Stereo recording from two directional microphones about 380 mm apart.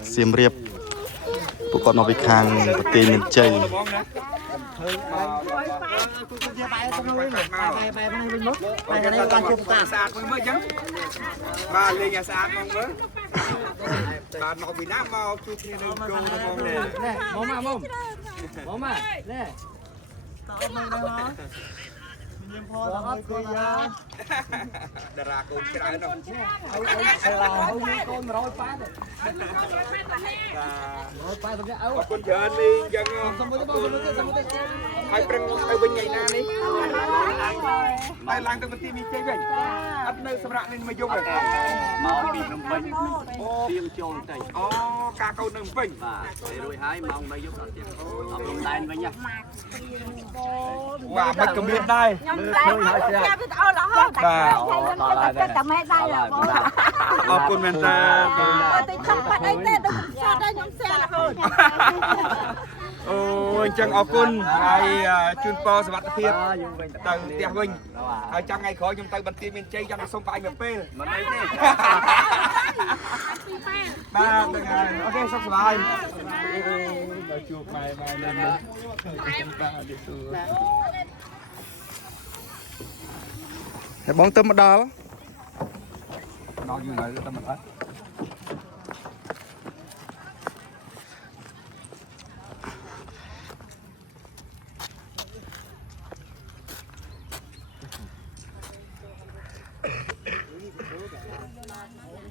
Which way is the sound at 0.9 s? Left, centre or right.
Centre.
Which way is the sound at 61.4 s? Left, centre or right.
Centre.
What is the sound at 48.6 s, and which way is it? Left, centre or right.
Speech, centre.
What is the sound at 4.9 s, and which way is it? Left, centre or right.
Speech, centre.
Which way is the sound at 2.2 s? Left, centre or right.
Centre.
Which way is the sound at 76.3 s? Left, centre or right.
Left.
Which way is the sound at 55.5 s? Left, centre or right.
Centre.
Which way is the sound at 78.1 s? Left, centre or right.
Left.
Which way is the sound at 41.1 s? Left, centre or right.
Centre.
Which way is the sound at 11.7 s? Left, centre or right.
Centre.